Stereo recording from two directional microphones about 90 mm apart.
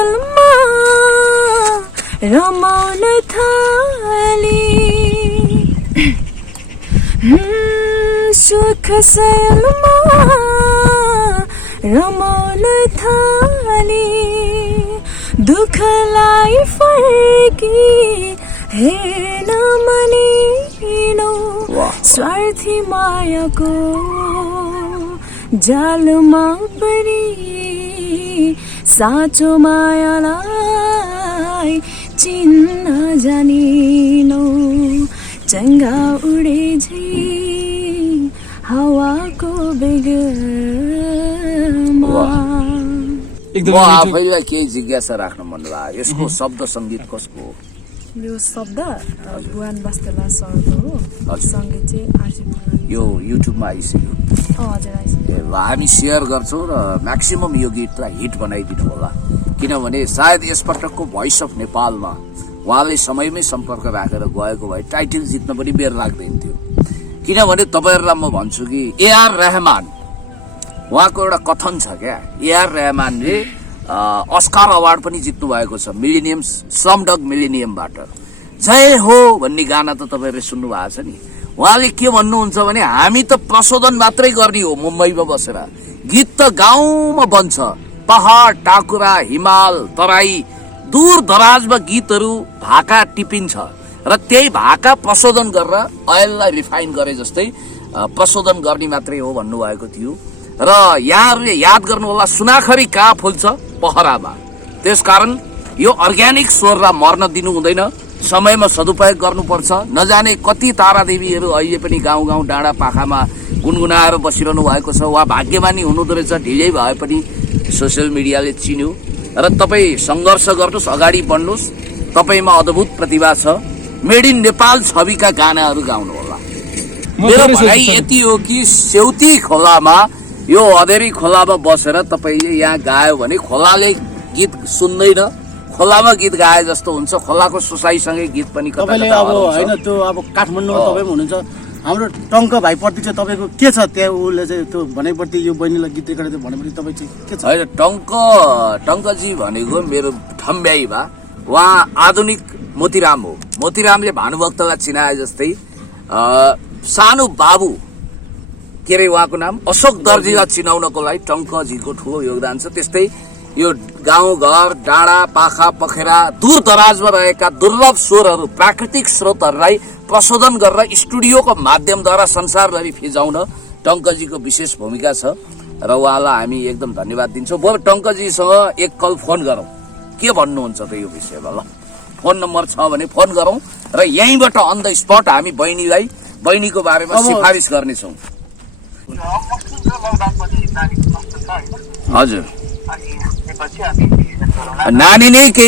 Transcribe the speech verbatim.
রমন থালি সুখ সলমা রমন থালি दुख लाई फर्की हेर्न मनिनो स्वार्थी मायाको जालमा परी साँचो मायालाई चिन्न जानिनो चंगा उडे झै हावाको बेगमा म आफैलाई केही जिज्ञासा राख्न मन लाग्यो यसको शब्द संगीत कसको हो यो शब्द भुवन बस्तेला सरको हो संगीत चाहिँ आरसी यो युट्युबमा आइसक्यो अ हजुर आइसक्यो हामी शेयर गर्छौं र म्याक्सिमम यो गीतलाई हिट बनाइदिनु होला किनभने सायद यसपटकको भोइस अफ नेपालमा उहाँले समयमै सम्पर्क राखेर गएको भए टाइटल जित्न पनि बेर लाग्दैन थियो किनभने तपाईहरुलाई म भन्छु कि एआर रहमान उहाँको एउटा कथन छ क्या एआर रहमानले अस्कार अवार्ड पनि जित्नु भएको छ मिलेनियम स्लमडग मिलेनियमबाट जय हो भन्ने गाना त तपाईहरुले सुन्नु भएको छ नि उहाँले के भन्नुहुन्छ भने हामी त प्रशोधन मात्रै गर्ने हो मुम्बईमा बसेर गीत त गाउँमा बन्छ पहाड टाकुरा हिमाल तराई दूर दराजमा गीतहरू भाका टिपिन्छ र त्यही भाका प्रशोधन गरेर ओइललाई रिफाइन गरे जस्तै प्रशोधन गर्ने मात्रै हो भन्नुभएको थियो र यहाँहरुले याद गर्नु होला सुनाखरी कहाँ फुल्छ पहरामा त्यसकारण यो अर्ग्यानिक स्वरलाई मर्न दिनु हुँदैन समयमा सदुपयोग गर्नुपर्छ नजाने कति तारादेवीहरू अहिले पनि गाउँ गाउँ डाँडा पाखामा गुनगुनाएर बसिरहनु भएको छ वा भाग्यमानी हुनुहुँदो रहेछ ढिलै भए पनि सोशल मिडियाले चिन्यो र तपाई संघर्ष गर्नुस् अगाडि बढ्नुस् तपाईमा अद्भुत प्रतिभा छ मेड इन नेपाल छविका गानाहरू गाउनु होला मेरो भनाइ यति हो कि सेउती खोलामा यो अधेरी खोलामा बसेर तपाईले यहाँ गायो भने खोलाले गीत सुन्दैन खोलामा गीत गाए जस्तो हुन्छ खोलाको सोसाइसँगै गीत पनि कता कता अब हैन त्यो अब काठमाडौँमा तपाई हुनुहुन्छ हाम्रो टंक भाइ प्रति चाहिँ तपाईको के छ त्यहाँ उले चाहिँ त्यो भनेप्रति यो बहिनीलाई गीत रेकर्ड भनेपछि तपाई चाहिँ के छ हैन टंक टंकजी भनेको मेरो ठम्ब्याई भा उहाँ आधुनिक मोतीराम हो मोतीरामले भानुभक्तलाई चिनाए जस्तै सानो बाबु के रे उहाँको नाम अशोक दर्जीलाई चिनाउनको लागि टंकजीको ठूलो योगदान छ त्यस्तै यो गाउँ घर डाँडा पाखा पखेरा दूर दराजमा रहेका दुर्लभ स्वरहरू प्राकृतिक स्रोतहरूलाई प्रशोधन गरेर स्टुडियोको माध्यमद्वारा संसारभरि फिजाउन टंकजीको विशेष भूमिका छ र उहाँलाई हामी एकदम धन्यवाद दिन्छौँ बरु टंकजीसँग एक कल फोन गरौँ के भन्नुहुन्छ त यो विषयमा ल फोन नम्बर छ भने फोन गरौँ र यहीँबाट अन द स्पट हामी बहिनीलाई बहिनीको बारेमा सिफारिस गर्नेछौँ हजुर नानी नै केही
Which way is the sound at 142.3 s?
30° left (ahead or behind).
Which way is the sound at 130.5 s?
30° right (ahead or behind).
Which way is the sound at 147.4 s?
45° right (ahead or behind).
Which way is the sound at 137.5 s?
20° right (ahead or behind).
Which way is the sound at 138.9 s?
70° left (ahead or behind).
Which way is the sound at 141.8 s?
50° left (ahead or behind).